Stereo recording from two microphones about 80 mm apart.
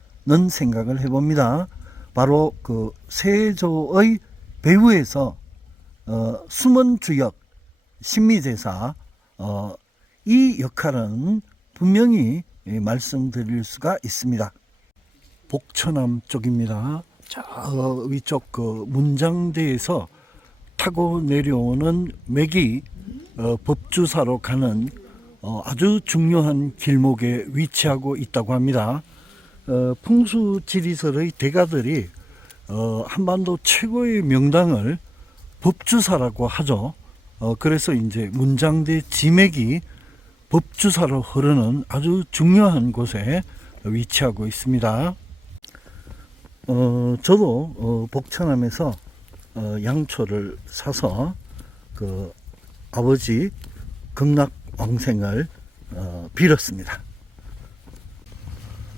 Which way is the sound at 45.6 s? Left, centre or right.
Right.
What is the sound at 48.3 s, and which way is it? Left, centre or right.
Speech, right.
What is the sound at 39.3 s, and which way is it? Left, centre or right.
Speech, right.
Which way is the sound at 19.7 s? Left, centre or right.
Right.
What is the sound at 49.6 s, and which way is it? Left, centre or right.
Speech, right.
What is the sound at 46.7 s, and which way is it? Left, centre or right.
Speech, right.